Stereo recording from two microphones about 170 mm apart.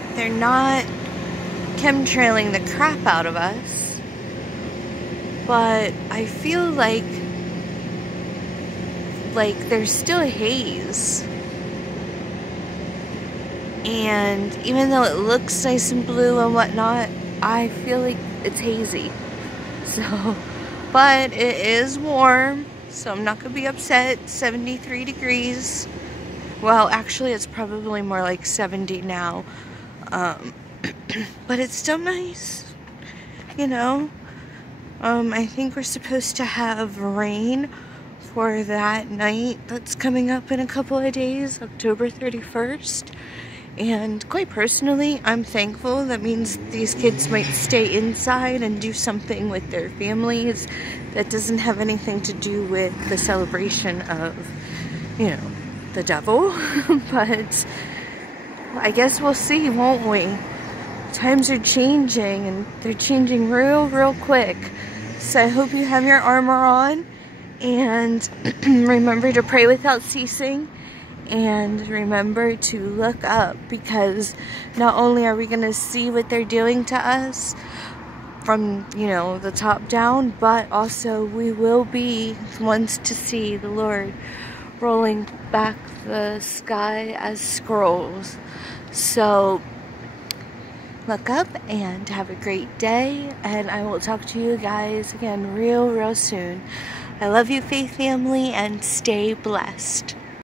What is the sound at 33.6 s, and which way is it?
A woman's voice, 5° right (ahead or behind).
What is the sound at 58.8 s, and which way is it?
A woman's voice, 10° right (ahead or behind).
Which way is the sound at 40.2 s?
Centre (ahead or behind).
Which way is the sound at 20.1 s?
5° right (ahead or behind).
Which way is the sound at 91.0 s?
Centre (ahead or behind).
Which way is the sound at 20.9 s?
Centre (ahead or behind).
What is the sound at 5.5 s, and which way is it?
A woman's voice, 5° right (ahead or behind).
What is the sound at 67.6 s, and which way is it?
A woman's voice, 10° right (ahead or behind).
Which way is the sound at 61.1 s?
10° right (ahead or behind).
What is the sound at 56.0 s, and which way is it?
A woman's voice, 15° right (ahead or behind).